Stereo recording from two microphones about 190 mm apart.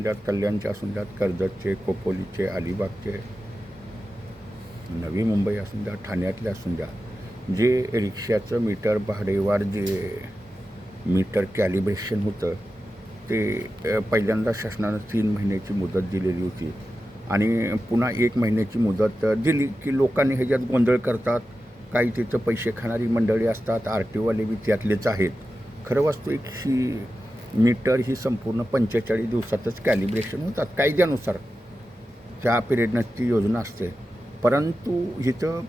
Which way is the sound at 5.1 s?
15° right (ahead or behind).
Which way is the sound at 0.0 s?
15° right (ahead or behind).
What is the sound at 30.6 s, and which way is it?
Speech, 15° right (ahead or behind).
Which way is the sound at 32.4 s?
10° right (ahead or behind).